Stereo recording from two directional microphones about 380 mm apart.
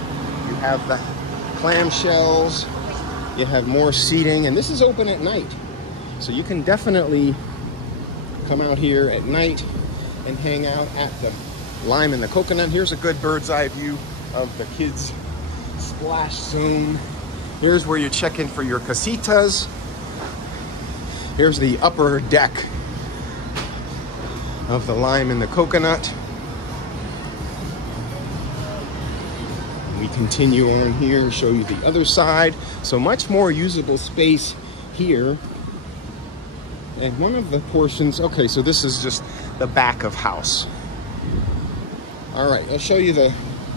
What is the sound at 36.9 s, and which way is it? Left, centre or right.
Speech, centre.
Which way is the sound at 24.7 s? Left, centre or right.
Centre.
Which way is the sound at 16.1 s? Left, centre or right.
Centre.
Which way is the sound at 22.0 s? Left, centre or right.
Centre.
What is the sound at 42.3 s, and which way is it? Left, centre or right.
Speech, centre.